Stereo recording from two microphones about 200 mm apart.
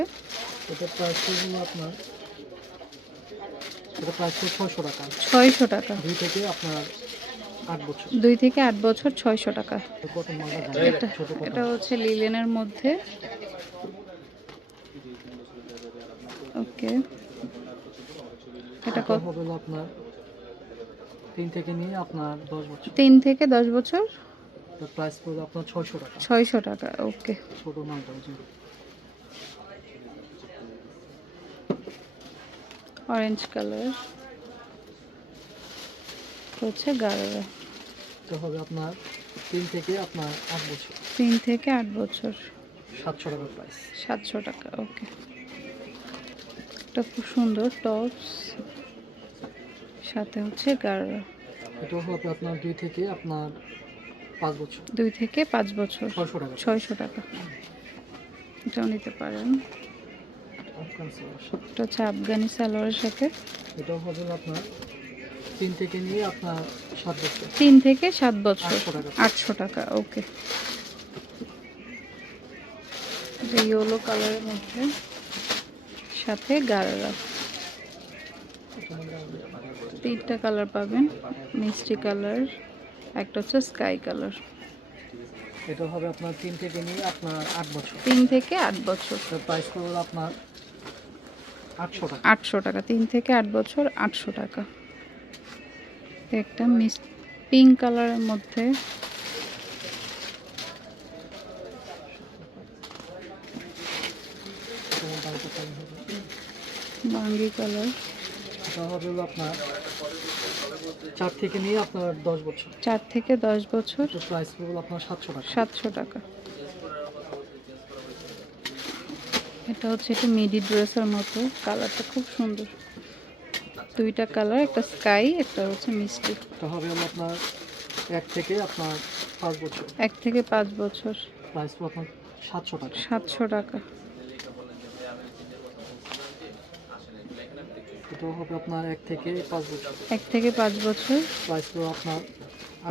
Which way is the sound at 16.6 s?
5° right (ahead or behind).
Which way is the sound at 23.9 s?
10° right (ahead or behind).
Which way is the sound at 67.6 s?
5° right (ahead or behind).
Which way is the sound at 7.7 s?
10° right (ahead or behind).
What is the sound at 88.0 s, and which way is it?
Speech, centre (ahead or behind).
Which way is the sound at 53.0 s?
20° right (ahead or behind).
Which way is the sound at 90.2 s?
15° right (ahead or behind).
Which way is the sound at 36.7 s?
5° right (ahead or behind).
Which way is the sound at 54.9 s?
10° right (ahead or behind).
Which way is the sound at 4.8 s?
10° right (ahead or behind).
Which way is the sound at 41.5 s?
5° right (ahead or behind).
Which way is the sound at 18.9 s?
10° right (ahead or behind).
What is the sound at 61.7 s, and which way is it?
Speech, 5° right (ahead or behind).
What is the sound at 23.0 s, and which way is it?
Speech, 10° right (ahead or behind).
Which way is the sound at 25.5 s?
10° right (ahead or behind).